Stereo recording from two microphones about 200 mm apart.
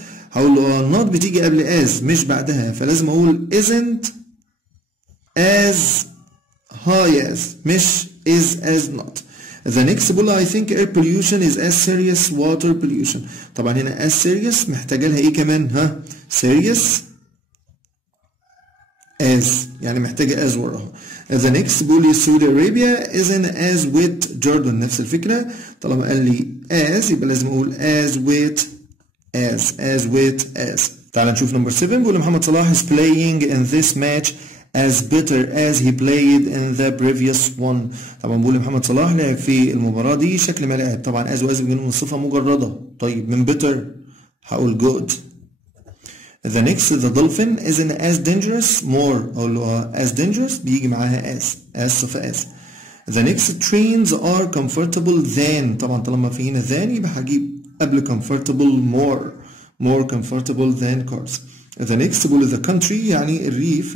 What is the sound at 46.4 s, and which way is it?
A man's voice, 35° right (ahead or behind).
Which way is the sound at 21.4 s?
40° right (ahead or behind).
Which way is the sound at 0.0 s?
40° right (ahead or behind).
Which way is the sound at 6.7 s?
45° right (ahead or behind).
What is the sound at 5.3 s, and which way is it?
Speech, 45° right (ahead or behind).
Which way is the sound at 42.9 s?
35° right (ahead or behind).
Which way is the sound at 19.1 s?
40° right (ahead or behind).